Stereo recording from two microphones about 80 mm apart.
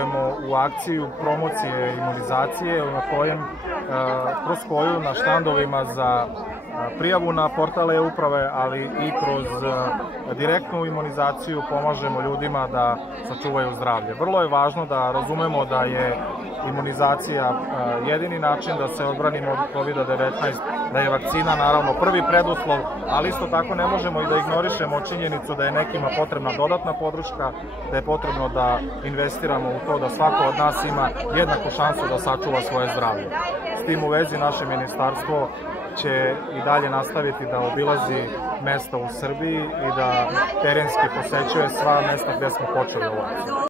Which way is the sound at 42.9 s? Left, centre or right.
Right.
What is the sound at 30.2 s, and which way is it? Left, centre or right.
Speech, left.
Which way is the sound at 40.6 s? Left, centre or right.
Left.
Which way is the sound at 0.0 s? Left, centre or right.
Left.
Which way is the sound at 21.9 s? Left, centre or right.
Left.